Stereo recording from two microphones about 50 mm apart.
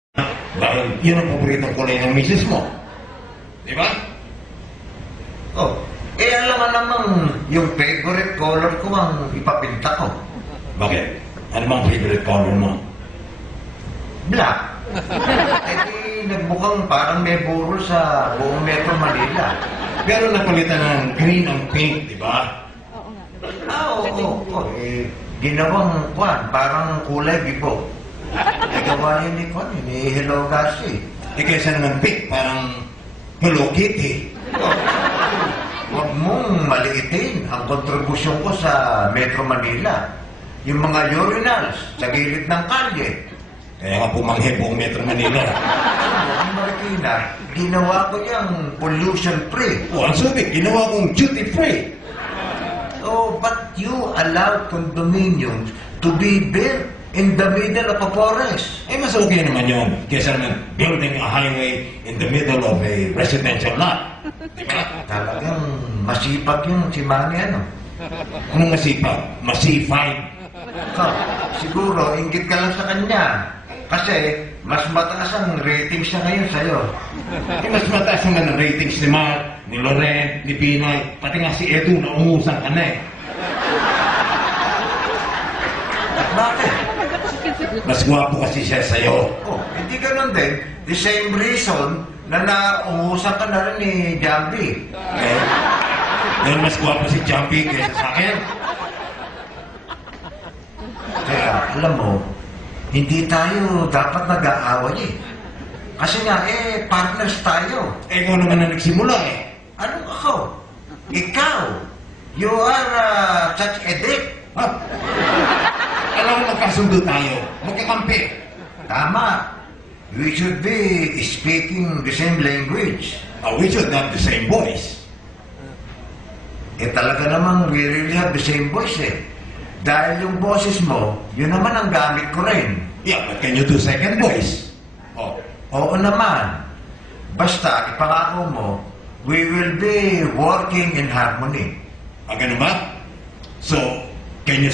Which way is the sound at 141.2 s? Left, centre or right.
Centre.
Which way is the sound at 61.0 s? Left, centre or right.
Centre.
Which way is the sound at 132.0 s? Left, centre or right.
Centre.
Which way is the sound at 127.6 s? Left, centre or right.
Left.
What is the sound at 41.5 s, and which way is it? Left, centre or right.
A man's voice, centre.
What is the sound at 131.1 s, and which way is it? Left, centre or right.
A man's voice, centre.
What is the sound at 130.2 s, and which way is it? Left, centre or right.
Mantra, centre.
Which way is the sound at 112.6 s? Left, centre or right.
Centre.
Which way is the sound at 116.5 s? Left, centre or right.
Centre.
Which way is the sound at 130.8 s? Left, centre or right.
Left.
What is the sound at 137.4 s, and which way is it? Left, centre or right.
A man's voice, centre.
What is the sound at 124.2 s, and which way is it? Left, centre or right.
A man's voice, centre.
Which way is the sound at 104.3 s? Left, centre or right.
Centre.